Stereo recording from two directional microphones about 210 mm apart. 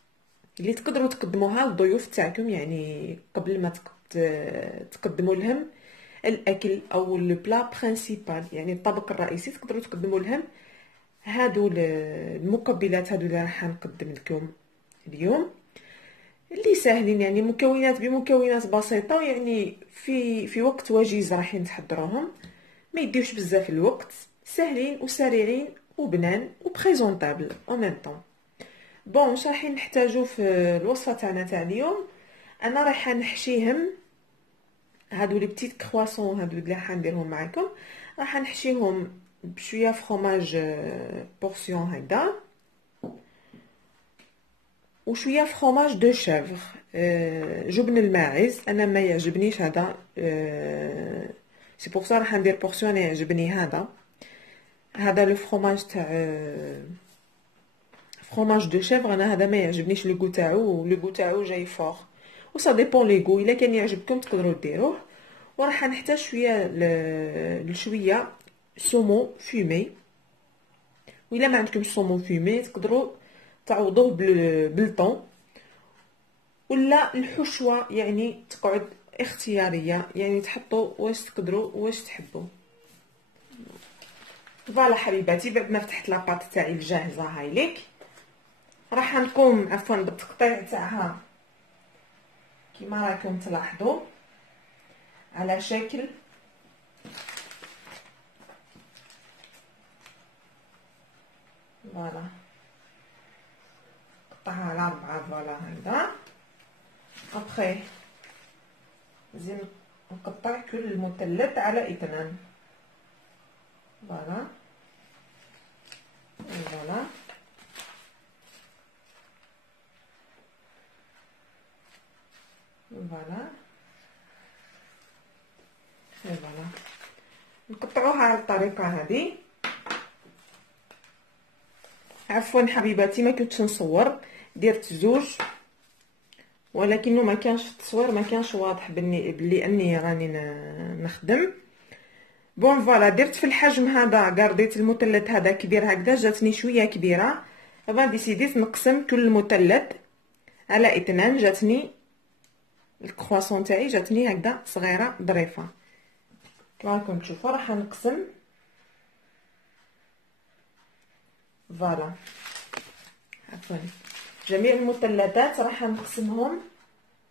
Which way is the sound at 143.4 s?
40° left (ahead or behind).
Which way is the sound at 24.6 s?
45° left (ahead or behind).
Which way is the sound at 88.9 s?
45° left (ahead or behind).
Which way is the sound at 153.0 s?
40° left (ahead or behind).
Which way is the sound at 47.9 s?
45° left (ahead or behind).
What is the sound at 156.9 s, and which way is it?
Speech, 30° left (ahead or behind).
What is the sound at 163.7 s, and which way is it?
Speech, 45° left (ahead or behind).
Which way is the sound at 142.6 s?
45° left (ahead or behind).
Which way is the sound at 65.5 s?
45° left (ahead or behind).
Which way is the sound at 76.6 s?
40° left (ahead or behind).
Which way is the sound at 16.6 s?
40° left (ahead or behind).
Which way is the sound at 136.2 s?
40° left (ahead or behind).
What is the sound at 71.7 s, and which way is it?
Speech, 35° left (ahead or behind).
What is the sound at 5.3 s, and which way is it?
Speech, 40° left (ahead or behind).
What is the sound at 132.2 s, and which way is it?
Speech, 40° left (ahead or behind).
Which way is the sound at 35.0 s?
40° left (ahead or behind).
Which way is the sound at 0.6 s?
40° left (ahead or behind).